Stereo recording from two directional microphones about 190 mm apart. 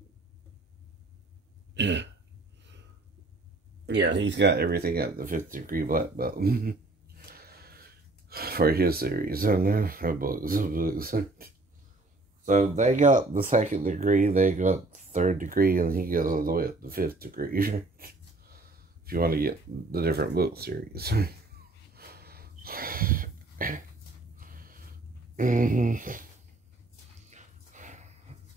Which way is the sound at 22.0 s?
55° right (ahead or behind).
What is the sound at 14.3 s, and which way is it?
Speech, 40° right (ahead or behind).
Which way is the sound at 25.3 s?
45° right (ahead or behind).